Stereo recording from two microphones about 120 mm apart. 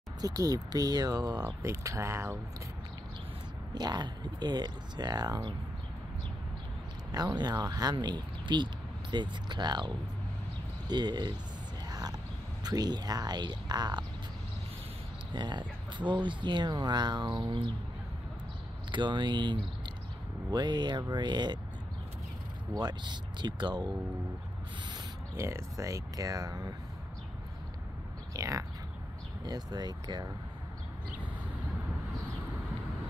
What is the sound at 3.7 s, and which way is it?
Speech, 35° right (ahead or behind).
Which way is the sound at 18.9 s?
40° right (ahead or behind).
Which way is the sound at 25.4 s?
25° right (ahead or behind).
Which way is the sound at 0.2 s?
30° right (ahead or behind).